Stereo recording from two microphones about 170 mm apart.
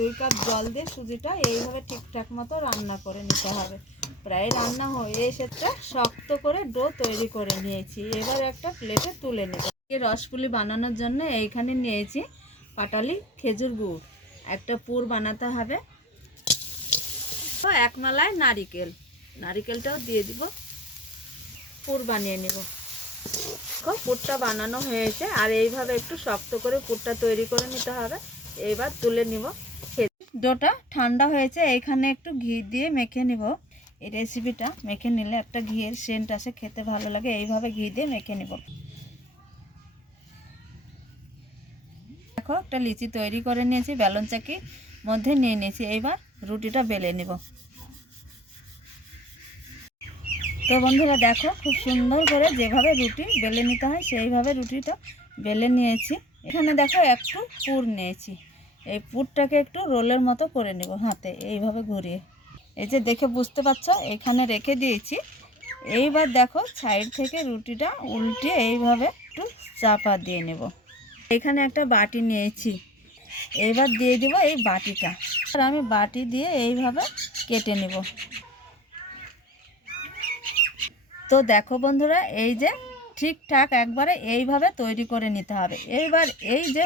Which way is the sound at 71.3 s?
45° left (ahead or behind).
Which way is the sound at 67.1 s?
50° left (ahead or behind).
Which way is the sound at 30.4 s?
50° left (ahead or behind).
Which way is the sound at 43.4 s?
40° right (ahead or behind).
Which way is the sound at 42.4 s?
40° right (ahead or behind).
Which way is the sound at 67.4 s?
35° left (ahead or behind).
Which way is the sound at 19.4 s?
55° left (ahead or behind).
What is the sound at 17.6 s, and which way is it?
Speech, 50° left (ahead or behind).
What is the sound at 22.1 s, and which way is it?
Speech, 45° left (ahead or behind).